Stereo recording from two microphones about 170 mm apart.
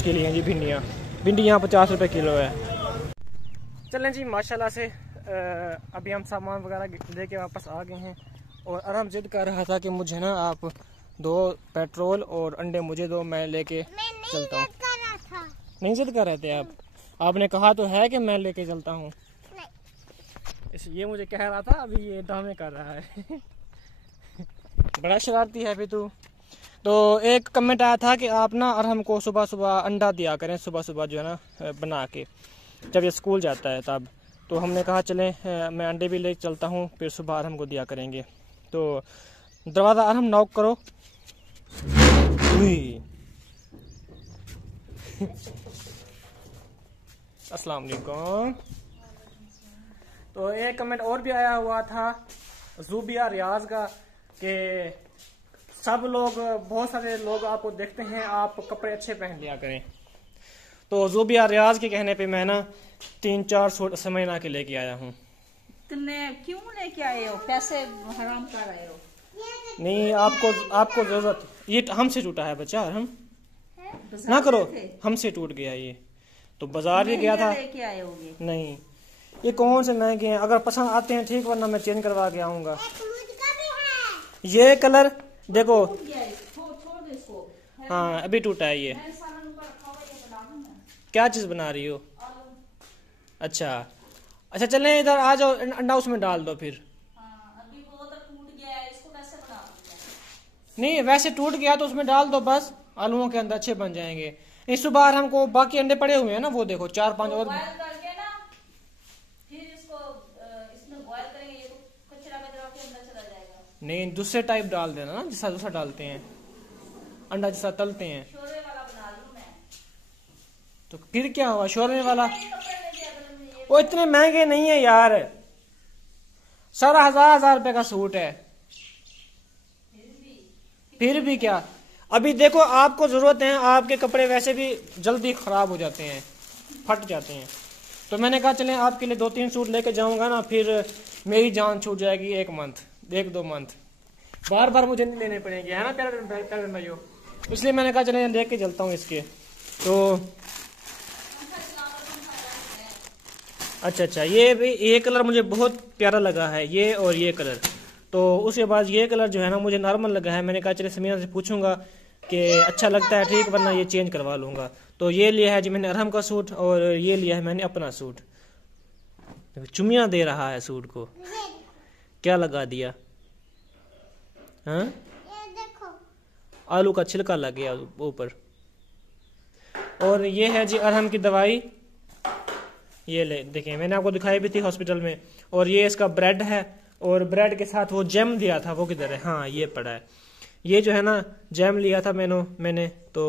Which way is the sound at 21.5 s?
25° right (ahead or behind).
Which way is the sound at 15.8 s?
45° right (ahead or behind).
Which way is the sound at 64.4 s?
5° left (ahead or behind).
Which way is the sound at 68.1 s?
35° right (ahead or behind).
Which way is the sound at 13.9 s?
5° right (ahead or behind).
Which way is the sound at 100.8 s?
5° right (ahead or behind).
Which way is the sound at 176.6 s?
5° right (ahead or behind).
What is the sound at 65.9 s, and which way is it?
Speech, 10° right (ahead or behind).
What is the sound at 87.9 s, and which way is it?
Speech, 5° right (ahead or behind).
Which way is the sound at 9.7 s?
25° right (ahead or behind).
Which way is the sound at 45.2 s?
5° left (ahead or behind).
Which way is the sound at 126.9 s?
10° right (ahead or behind).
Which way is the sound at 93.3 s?
5° left (ahead or behind).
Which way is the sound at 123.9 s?
10° left (ahead or behind).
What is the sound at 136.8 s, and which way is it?
A man's voice, 5° left (ahead or behind).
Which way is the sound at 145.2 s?
10° right (ahead or behind).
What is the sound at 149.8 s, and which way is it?
A man's voice, 5° left (ahead or behind).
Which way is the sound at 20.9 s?
35° right (ahead or behind).